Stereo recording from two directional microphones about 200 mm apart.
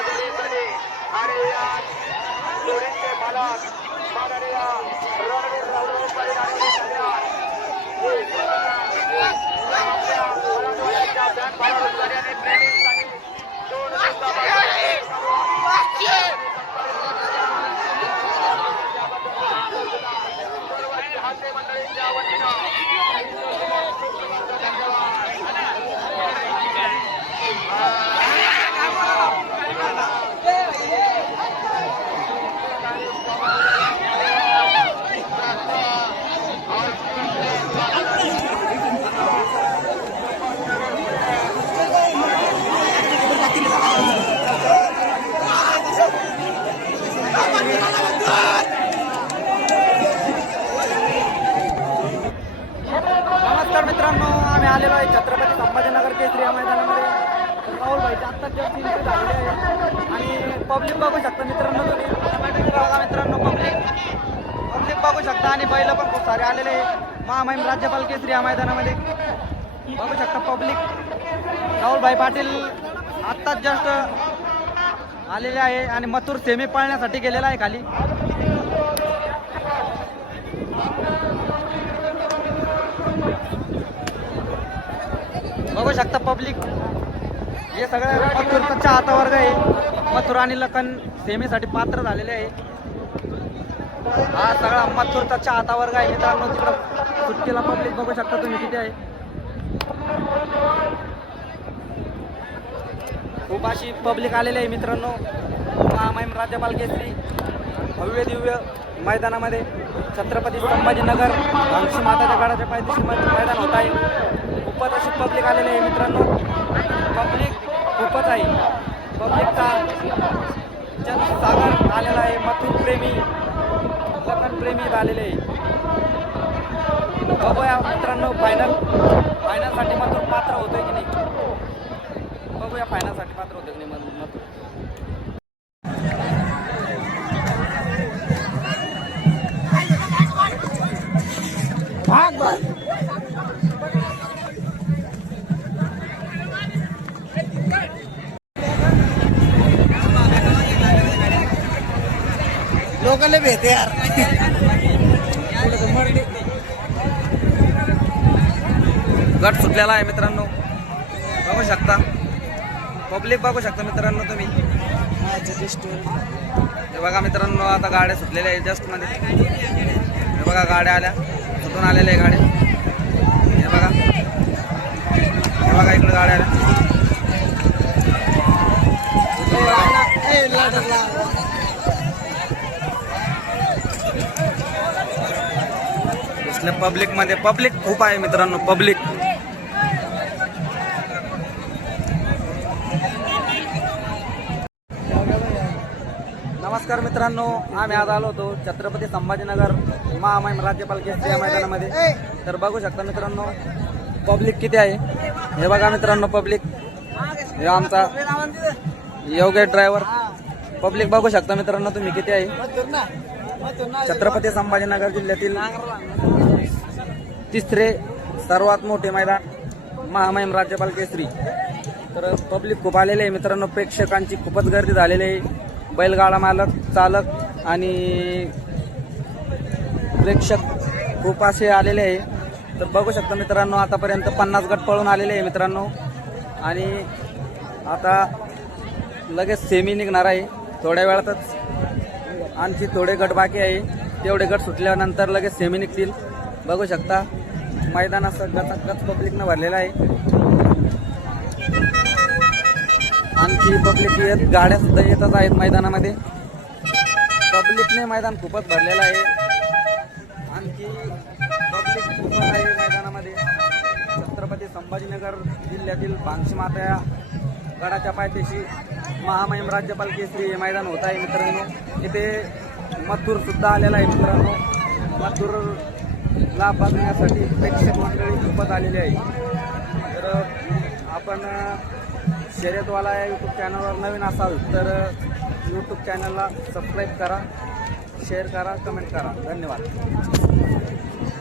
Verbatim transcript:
आणि या जोडीचे मालक माननीय रणवीर राऊत मंडळींच्या वतीनं नमस्कार मित्रांनो, आम्ही आलेलो आहे छत्रपती संभाजीनगर केसरी या मैदानामध्ये. राहुल भाईची आत्ता जस्ट एंट्री झालेली आहे आणि पब्लिक बघू शकता मित्रांनो. तुम्ही बघा मित्रांनो, पब्लिक पब्लिक बघू शकता आणि बैल पण खूप सारे आलेले आहे महामहिम राज्यपाल केसरी या मैदानामध्ये. बघू शकता पब्लिक. राहुल भाई पाटील आत्ताच जस्ट आलेले आहे आणि मथुर सेमी पाळण्यासाठी गेलेला आहे खाली. बघू शकता पब्लिक. हे सगळं मथुरचा चाहता वर्ग आहे. मथुर आणि लखन सेमीसाठी पात्र झालेले आहे. हा सगळा मथुरचा चाहता वर्ग आहे मित्रांनो. तिकडं सुट्टीला पब्लिक बघू शकता तुम्ही किती आहे. खूप अशी पब्लिक आलेली आहे मित्रांनो महामहिम राज्यपाल केसरी भव्य दिव्य मैदानामध्ये. छत्रपती संभाजीनगर भांगशी माताच्या गडाच्या पायथ्याशी मैदान होत आहे. खूपच अशी पब्लिक आलेली आहे मित्रांनो. पब्लिक खूपच आहे. पब्लिकचा जनसागर आलेला आहे. मथुर प्रेमी लखन प्रेमी झालेले आहे. बघूया मित्रांनो फायनल फायनलसाठी मथुर पात्र होतोय की नाही. बघूया फायनलसाठी पात्र होते की नाही मथुर. भाग भाग लोकल भेटे यार. गट सुटलेला आहे मित्रांनो. बघू शकता पब्लिक बघू शकता मित्रांनो तुम्ही. हे बघा मित्रांनो आता गाड्या सुटलेल्या आहे जस्ट मध्ये. हे बघा गाड्या आल्या सुटून आलेल्या आहे गाड्या. हे बघा हे बघा इकडे गाड्या आल्या. पब्लिक मध्ये पब्लिक खूप आहे मित्रांनो. पब्लिक नमस्कार मित्रांनो, आम्ही आज आलो होतो छत्रपती संभाजीनगर महामहिम राज्यपाल केसरी या मैदानामध्ये. तर बघू शकता मित्रांनो पब्लिक किती आहे. हे बघा मित्रांनो पब्लिक. हे आमचा योगेश ड्रायव्हर. पब्लिक बघू शकता मित्रांनो तुम्ही किती आहे. छत्रपती संभाजीनगर जिल्ह्यातील तिसरे सर्वात मोठे मैदान महामहिम राज्यपाल केसरी. तर पब्लिक खूप आलेले आहे मित्रांनो. प्रेक्षकांची खूपच गर्दी झालेली आहे. बैलगाडा मालक चालक आणि प्रेक्षक खूप असे आलेले आहे. तर बघू शकता मित्रांनो आतापर्यंत पन्नास गट पळून आलेले आहे मित्रांनो. आणि आता लगेच सेमी निघणार आहे थोड्या वेळातच. आणखी थोडे गट बाकी आहे. तेवढे गट सुटल्यानंतर लगेच सेमी निघतील. बघू शकता मैदान असं गच पब्लिकनं भरलेलं आहे. आणखी पब्लिक येत गाड्या सुद्धा येतच आहेत मैदानामध्ये. पब्लिकने मैदान खूपच भरलेलं आहे. आणखी पब्लिक खूपच आहे मैदानामध्ये. छत्रपती संभाजीनगर जिल्ह्यातील भांगशी माता या गडाच्या पायथ्याशी महामहिम राज्यपाल केसरी हे मैदान होत आहे मित्रांनो. इथे मथुर सुद्धा आलेला आहे मित्रांनो. मथुरला बघण्यासाठी प्रेक्षक मंडळी खूपच आलेली आहे. तर आपण शर्यतवाला या यूट्यूब चॅनलवर नवीन असाल तर यूट्यूब चॅनलला सबस्क्राईब करा, शेअर करा, कमेंट करा. धन्यवाद.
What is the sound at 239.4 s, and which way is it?
A man's voice, centre (ahead or behind).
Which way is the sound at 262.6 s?
50° left (ahead or behind).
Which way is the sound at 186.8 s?
5° right (ahead or behind).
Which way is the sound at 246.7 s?
Centre (ahead or behind).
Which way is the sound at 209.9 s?
25° right (ahead or behind).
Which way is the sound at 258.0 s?
5° left (ahead or behind).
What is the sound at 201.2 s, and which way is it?
A man's voice, 20° left (ahead or behind).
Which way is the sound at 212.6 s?
25° right (ahead or behind).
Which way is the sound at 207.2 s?
10° right (ahead or behind).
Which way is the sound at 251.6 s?
60° right (ahead or behind).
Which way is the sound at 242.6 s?
15° left (ahead or behind).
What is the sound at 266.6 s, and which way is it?
Speech, 10° right (ahead or behind).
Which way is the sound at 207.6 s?
10° left (ahead or behind).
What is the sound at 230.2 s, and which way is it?
A man's voice, centre (ahead or behind).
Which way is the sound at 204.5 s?
Centre (ahead or behind).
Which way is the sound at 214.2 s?
15° left (ahead or behind).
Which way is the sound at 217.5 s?
5° left (ahead or behind).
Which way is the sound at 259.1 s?
55° right (ahead or behind).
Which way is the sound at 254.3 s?
10° left (ahead or behind).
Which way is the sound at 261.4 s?
10° left (ahead or behind).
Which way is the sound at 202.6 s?
5° right (ahead or behind).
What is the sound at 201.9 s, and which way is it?
Speech, 15° left (ahead or behind).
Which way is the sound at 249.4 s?
10° left (ahead or behind).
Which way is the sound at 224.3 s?
10° left (ahead or behind).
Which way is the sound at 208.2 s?
10° right (ahead or behind).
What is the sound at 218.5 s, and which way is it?
Speech, 15° left (ahead or behind).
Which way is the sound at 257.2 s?
45° right (ahead or behind).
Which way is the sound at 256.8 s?
30° right (ahead or behind).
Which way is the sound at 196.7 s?
Centre (ahead or behind).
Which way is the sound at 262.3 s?
35° left (ahead or behind).